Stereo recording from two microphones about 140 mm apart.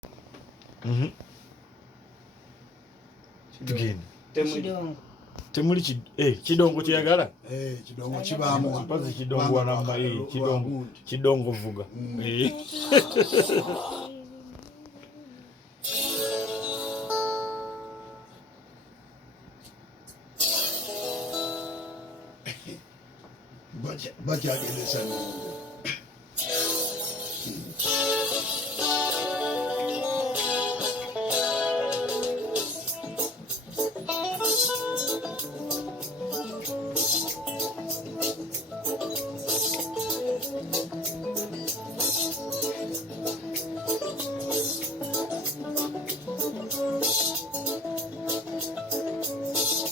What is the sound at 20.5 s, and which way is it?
Music, 5° right (ahead or behind).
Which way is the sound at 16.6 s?
5° right (ahead or behind).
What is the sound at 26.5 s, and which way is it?
Music, 10° right (ahead or behind).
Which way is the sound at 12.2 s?
35° left (ahead or behind).